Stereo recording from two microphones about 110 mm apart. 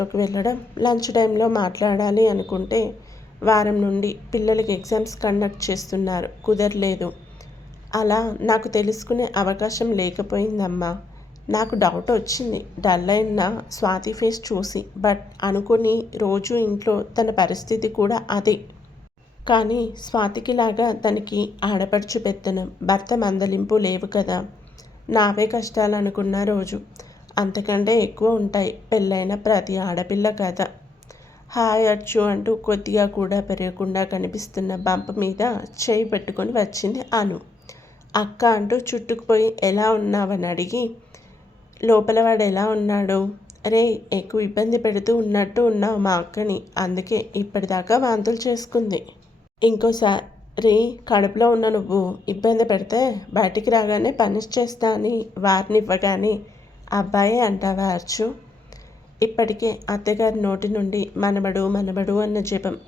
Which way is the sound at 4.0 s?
30° left (ahead or behind).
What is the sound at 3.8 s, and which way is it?
A woman's voice, 15° left (ahead or behind).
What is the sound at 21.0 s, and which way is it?
A woman's voice, 40° left (ahead or behind).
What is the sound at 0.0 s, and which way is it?
A woman's voice, 30° left (ahead or behind).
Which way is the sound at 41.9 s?
25° left (ahead or behind).